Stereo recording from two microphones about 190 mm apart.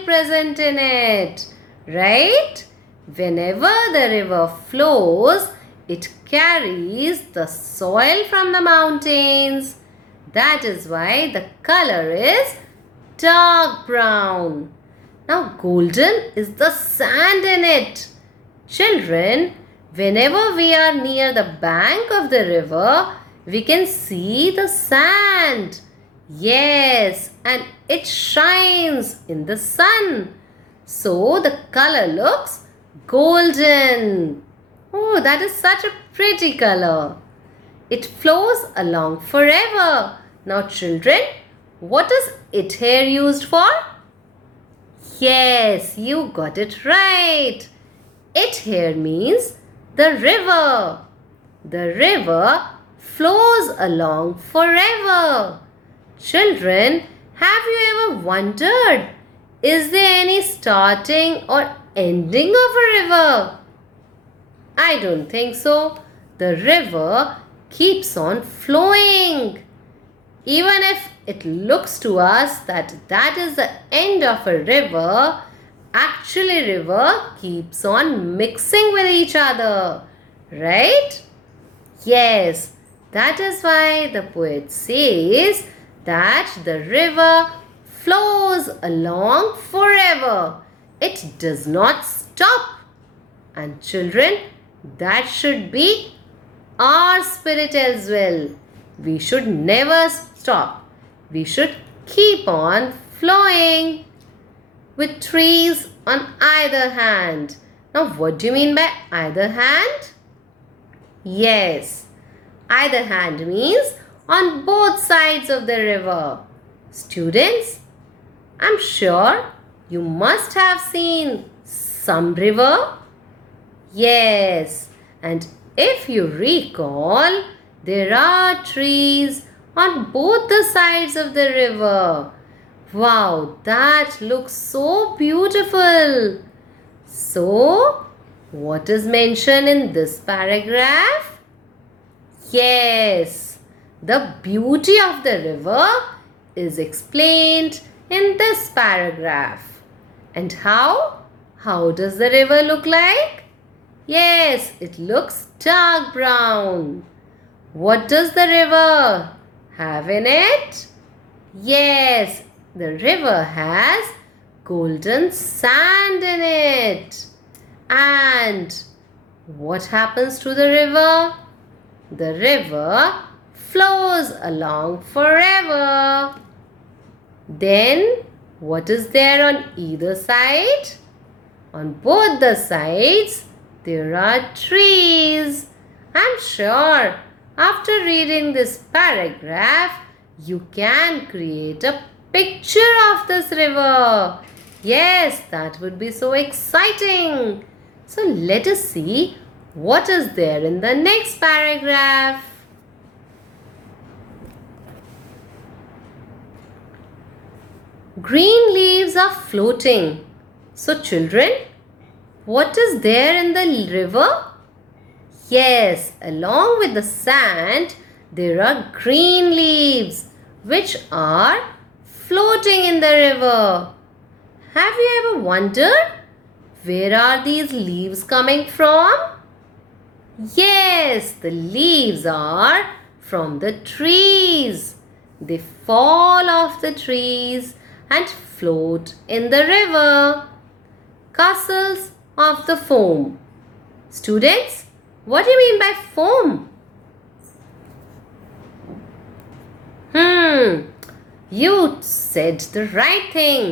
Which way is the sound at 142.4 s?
15° right (ahead or behind).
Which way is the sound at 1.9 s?
15° right (ahead or behind).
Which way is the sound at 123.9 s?
15° right (ahead or behind).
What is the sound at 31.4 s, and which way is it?
A woman's voice, 15° right (ahead or behind).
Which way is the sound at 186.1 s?
15° right (ahead or behind).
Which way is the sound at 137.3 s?
15° right (ahead or behind).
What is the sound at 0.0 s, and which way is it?
A woman's voice, 15° right (ahead or behind).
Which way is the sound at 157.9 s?
15° right (ahead or behind).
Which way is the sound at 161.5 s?
20° right (ahead or behind).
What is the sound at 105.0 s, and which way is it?
A woman's voice, 15° right (ahead or behind).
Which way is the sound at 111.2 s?
15° right (ahead or behind).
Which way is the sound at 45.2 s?
10° right (ahead or behind).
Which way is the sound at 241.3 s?
15° right (ahead or behind).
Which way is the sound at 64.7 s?
15° right (ahead or behind).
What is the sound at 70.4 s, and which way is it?
A woman's voice, 20° right (ahead or behind).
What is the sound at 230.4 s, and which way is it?
A woman's voice, 20° right (ahead or behind).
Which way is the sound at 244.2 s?
15° right (ahead or behind).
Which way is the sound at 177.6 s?
15° right (ahead or behind).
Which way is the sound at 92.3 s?
15° right (ahead or behind).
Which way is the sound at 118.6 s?
15° right (ahead or behind).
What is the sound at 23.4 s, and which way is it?
A woman's voice, 15° right (ahead or behind).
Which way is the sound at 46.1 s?
15° right (ahead or behind).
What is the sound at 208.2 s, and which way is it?
A woman's voice, 15° right (ahead or behind).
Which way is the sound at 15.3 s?
15° right (ahead or behind).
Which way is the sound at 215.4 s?
15° right (ahead or behind).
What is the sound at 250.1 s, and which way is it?
Speech, 15° right (ahead or behind).